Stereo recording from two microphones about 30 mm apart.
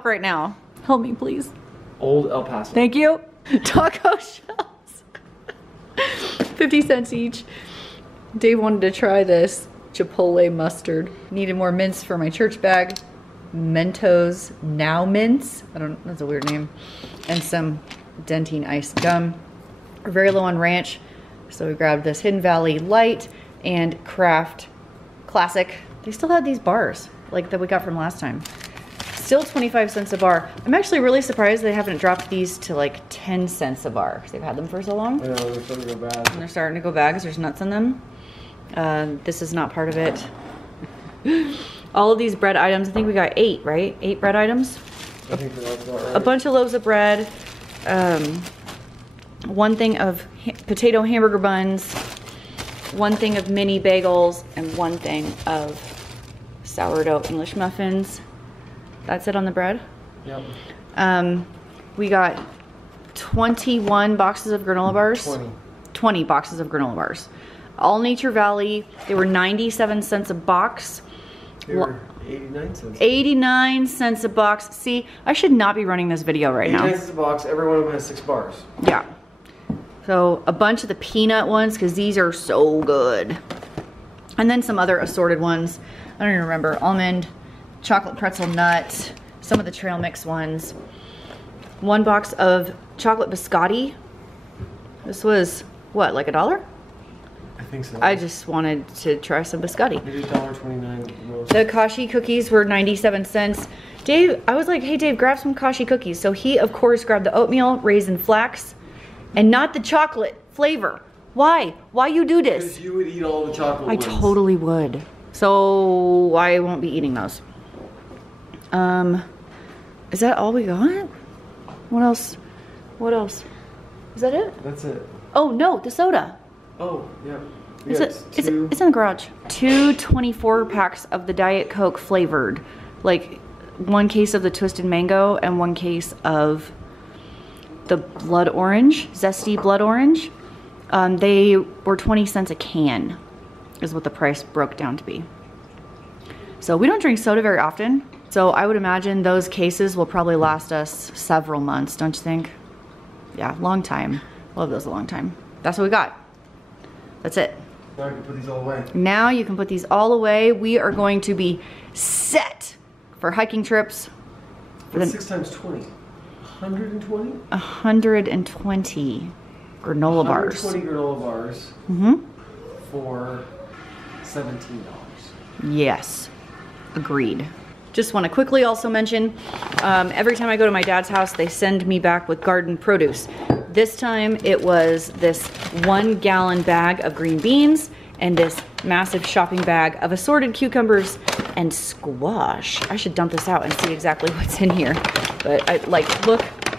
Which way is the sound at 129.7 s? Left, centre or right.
Centre.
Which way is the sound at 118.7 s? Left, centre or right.
Right.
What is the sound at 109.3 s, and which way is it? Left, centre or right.
Speech, centre.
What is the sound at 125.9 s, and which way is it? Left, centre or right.
Speech, centre.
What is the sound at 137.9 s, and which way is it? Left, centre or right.
A woman's voice, centre.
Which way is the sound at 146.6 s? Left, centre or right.
Centre.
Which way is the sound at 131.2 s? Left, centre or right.
Centre.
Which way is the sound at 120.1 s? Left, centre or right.
Centre.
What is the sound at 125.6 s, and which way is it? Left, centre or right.
A woman's voice, right.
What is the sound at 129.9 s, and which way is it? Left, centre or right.
Speech, centre.